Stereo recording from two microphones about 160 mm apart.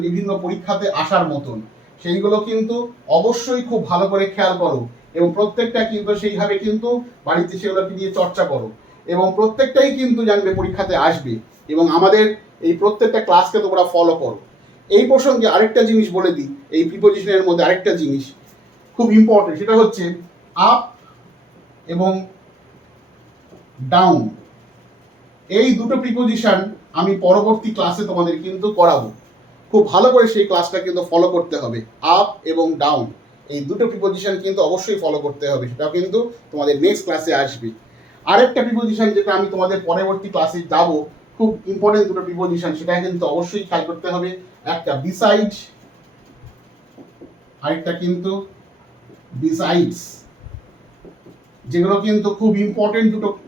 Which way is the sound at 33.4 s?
30° right (ahead or behind).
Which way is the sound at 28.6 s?
20° right (ahead or behind).